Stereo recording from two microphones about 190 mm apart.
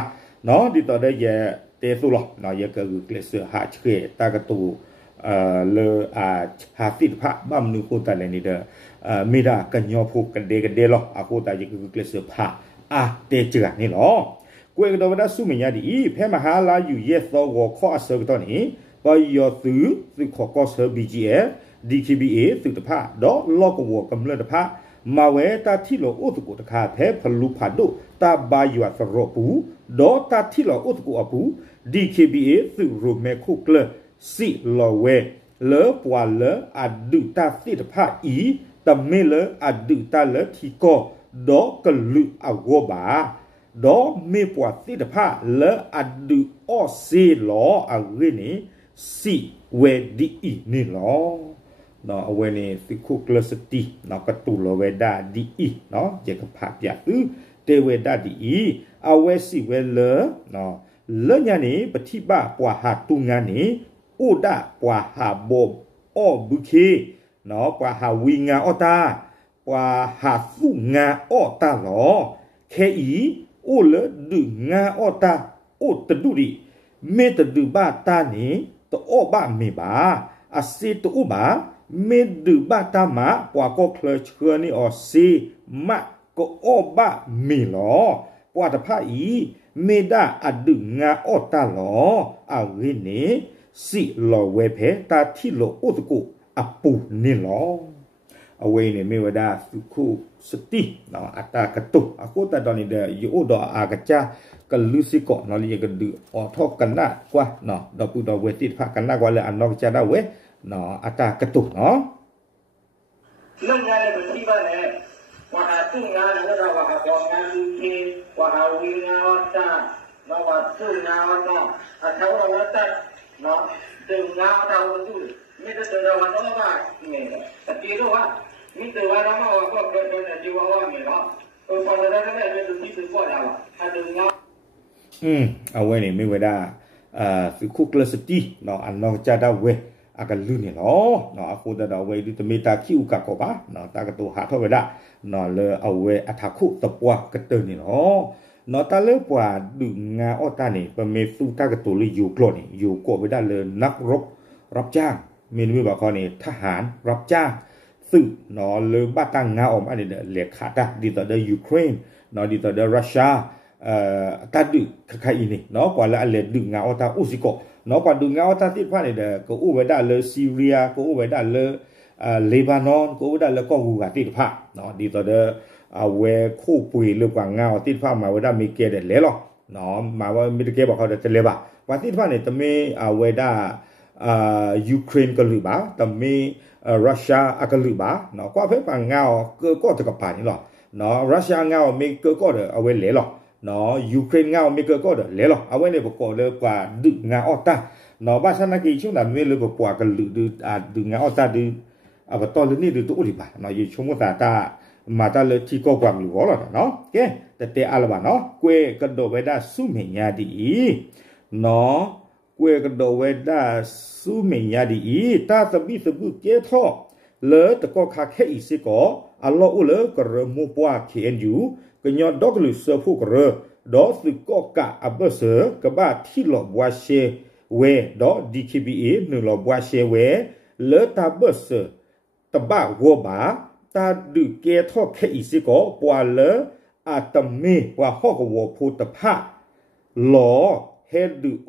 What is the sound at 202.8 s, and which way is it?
Speech, centre (ahead or behind).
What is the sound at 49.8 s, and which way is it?
Speech, centre (ahead or behind).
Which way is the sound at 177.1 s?
Centre (ahead or behind).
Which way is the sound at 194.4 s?
Centre (ahead or behind).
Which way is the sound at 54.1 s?
Centre (ahead or behind).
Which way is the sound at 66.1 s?
Centre (ahead or behind).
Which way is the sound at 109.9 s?
Centre (ahead or behind).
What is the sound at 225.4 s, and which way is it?
Speech, centre (ahead or behind).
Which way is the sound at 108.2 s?
Centre (ahead or behind).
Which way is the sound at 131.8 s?
45° right (ahead or behind).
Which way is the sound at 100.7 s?
Centre (ahead or behind).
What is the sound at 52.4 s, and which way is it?
Speech, centre (ahead or behind).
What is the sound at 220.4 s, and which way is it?
Speech, centre (ahead or behind).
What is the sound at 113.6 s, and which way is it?
A man's voice, 45° right (ahead or behind).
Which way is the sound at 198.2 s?
Centre (ahead or behind).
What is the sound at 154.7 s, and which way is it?
A man's voice, centre (ahead or behind).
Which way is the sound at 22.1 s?
Centre (ahead or behind).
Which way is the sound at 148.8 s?
Centre (ahead or behind).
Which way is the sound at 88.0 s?
Centre (ahead or behind).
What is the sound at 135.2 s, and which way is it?
Speech, 5° left (ahead or behind).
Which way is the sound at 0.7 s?
Centre (ahead or behind).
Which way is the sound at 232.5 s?
Centre (ahead or behind).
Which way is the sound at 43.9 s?
Centre (ahead or behind).